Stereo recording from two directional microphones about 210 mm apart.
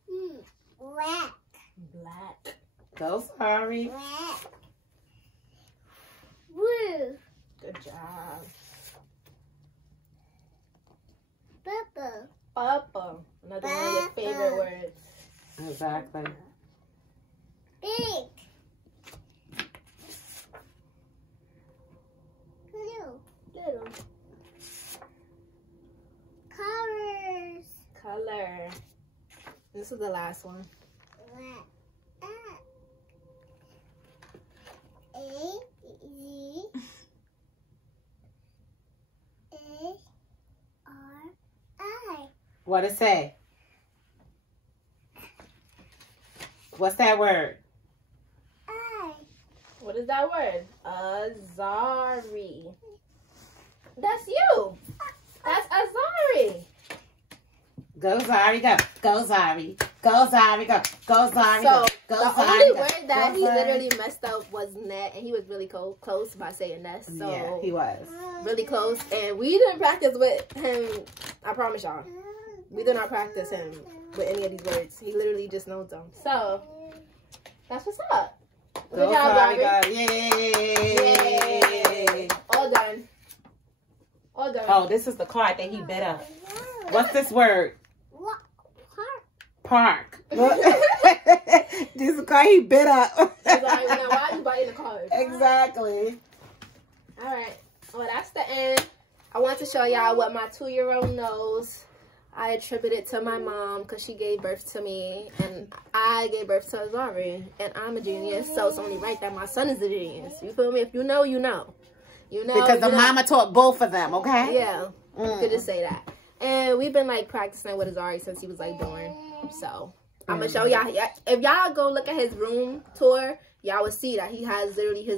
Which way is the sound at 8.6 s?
10° right (ahead or behind).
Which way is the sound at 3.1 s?
15° left (ahead or behind).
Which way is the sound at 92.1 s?
5° left (ahead or behind).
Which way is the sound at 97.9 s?
15° right (ahead or behind).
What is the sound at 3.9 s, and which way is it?
Babbling, 5° right (ahead or behind).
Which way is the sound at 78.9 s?
15° left (ahead or behind).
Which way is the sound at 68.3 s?
10° right (ahead or behind).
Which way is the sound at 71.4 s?
15° right (ahead or behind).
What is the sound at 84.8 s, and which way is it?
Speech, centre (ahead or behind).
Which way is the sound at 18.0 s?
5° right (ahead or behind).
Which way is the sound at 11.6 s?
5° right (ahead or behind).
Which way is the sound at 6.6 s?
5° right (ahead or behind).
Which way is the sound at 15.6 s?
15° left (ahead or behind).